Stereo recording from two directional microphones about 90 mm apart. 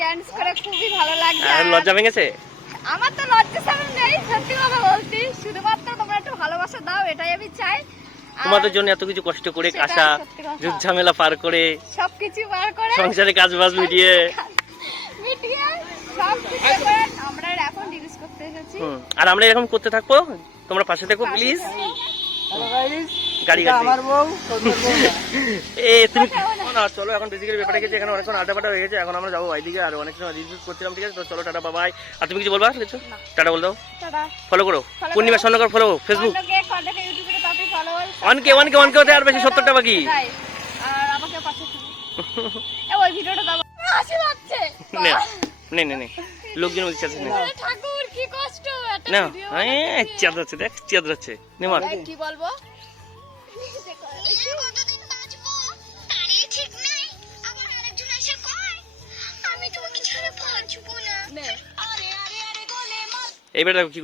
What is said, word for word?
Dance করে খুবই ভালো লাগছে। আর লজ্জা ভেঙেছে? আমার তো লজ্জা শরম নেই, সত্যি কথা বলছি, শুধুমাত্র তোমরা একটু ভালোবাসা দাও এটাই আমি চাই। তোমাদের জন্য এত কিছু কষ্ট করে কাঁসা যুদ্ধ ঝামেলা পার করে সবকিছু পার করে সংসারে কাজ বাজ মিটিয়ে মিটিয়ে সবকিছু করে আমরা এখন রিলিজ করতে এসেছি। আর আমরা এরকম করতে থাকবো, তোমরা পাশে থেকো প্লিজ। হ্যালো গাইস, গাড়ি গাড়ি আমার বউ এ তুমি না চলো এখন বেসিক্যালি ব্যাপারটা গেছে, এখানে অনেকক্ষণ আড্ডা পাড্ডা হয়ে গেছে, এখন আমরা যাবো ওইদিকে আর অনেক সময় রিলিজ করছিলাম, ঠিক আছে? তো চলো টাটা বাবাই। আর তুমি কিছু বলবা? কিছু টাটা বল দাও। টাটা। ফলো করো পূর্ণিমা স্বর্ণকর, ফলো ফেসবুক ওয়ানকে ওয়ানকে ওয়ানকে হতে আর বেশি সত্তরটা বাকি। আর আমাকে পাশে এ ওই ভিডিওটা দাও, হাসি লাগছে না নে নে নে লোকজন বলছে আছে না ঠাকুর কি কষ্ট একটা ভিডিও না এই চাঁদ আছে, দেখ চাঁদ আছে নে মার কি বলবো এই কতদিন বাঁচবো তারই ঠিক নাই, আবার আরেকজন এসে কয় আমি তোমাকে ছেড়ে বাঁচবো না। আরে আরে আরে গোলে মার এইবার দেখো কি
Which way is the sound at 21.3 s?
25° right (ahead or behind).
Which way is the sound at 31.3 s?
20° right (ahead or behind).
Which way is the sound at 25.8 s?
15° right (ahead or behind).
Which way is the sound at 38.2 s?
10° right (ahead or behind).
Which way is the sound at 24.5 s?
5° right (ahead or behind).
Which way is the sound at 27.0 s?
30° right (ahead or behind).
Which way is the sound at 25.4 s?
35° right (ahead or behind).